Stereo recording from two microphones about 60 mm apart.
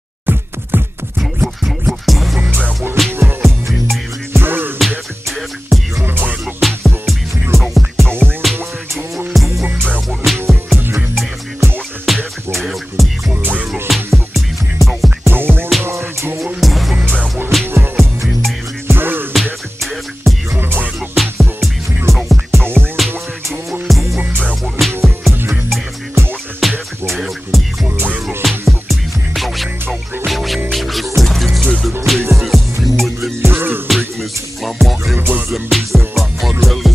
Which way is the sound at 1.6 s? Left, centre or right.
Centre.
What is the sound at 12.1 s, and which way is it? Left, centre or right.
Music, centre.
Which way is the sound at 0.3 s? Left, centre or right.
Right.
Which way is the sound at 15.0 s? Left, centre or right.
Right.